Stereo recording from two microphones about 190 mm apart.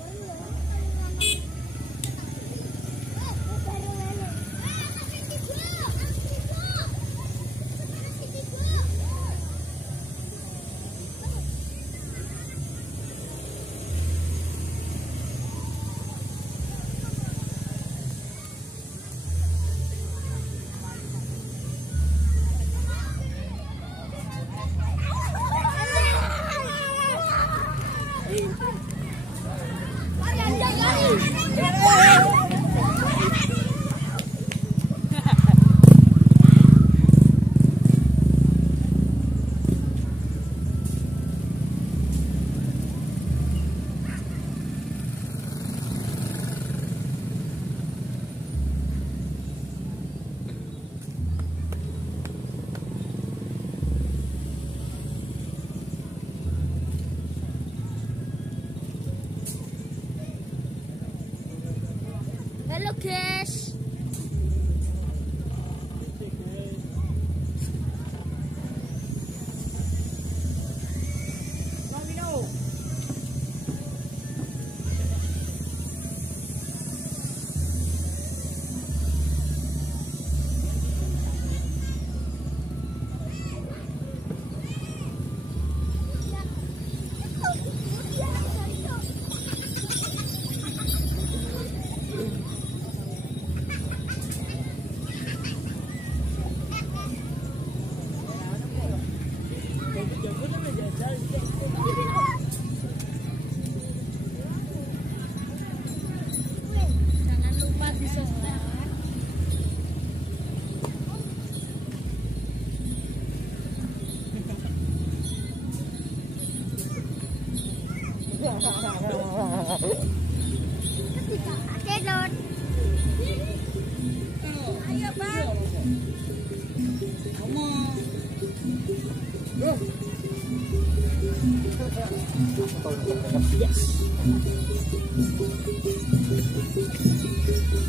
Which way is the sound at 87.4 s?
20° right (ahead or behind).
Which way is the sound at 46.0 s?
15° left (ahead or behind).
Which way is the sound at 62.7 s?
10° right (ahead or behind).